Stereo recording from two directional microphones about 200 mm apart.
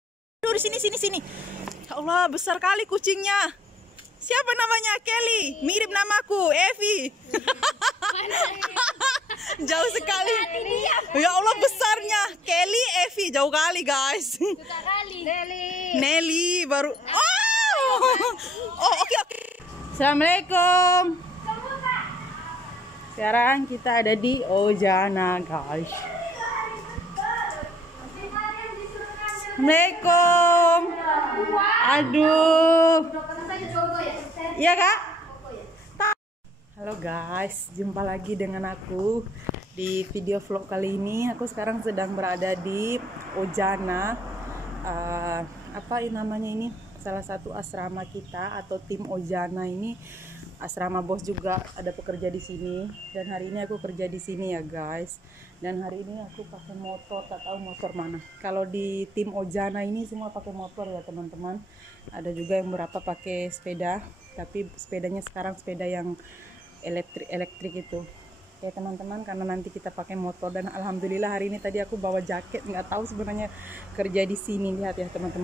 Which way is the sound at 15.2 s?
40° left (ahead or behind).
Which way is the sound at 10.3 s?
40° left (ahead or behind).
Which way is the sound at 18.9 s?
5° right (ahead or behind).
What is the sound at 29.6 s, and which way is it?
Speech, 10° left (ahead or behind).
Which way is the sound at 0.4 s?
10° right (ahead or behind).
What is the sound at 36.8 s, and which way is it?
Speech, 10° right (ahead or behind).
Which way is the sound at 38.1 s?
10° right (ahead or behind).